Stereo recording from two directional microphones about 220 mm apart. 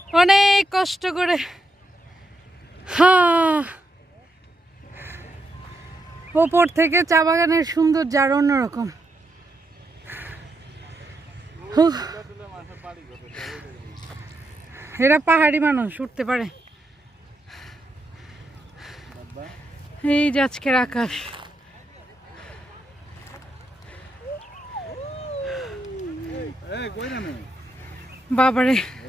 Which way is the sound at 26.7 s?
55° left (ahead or behind).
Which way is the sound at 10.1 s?
10° right (ahead or behind).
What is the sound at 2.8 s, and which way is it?
Speech, 5° right (ahead or behind).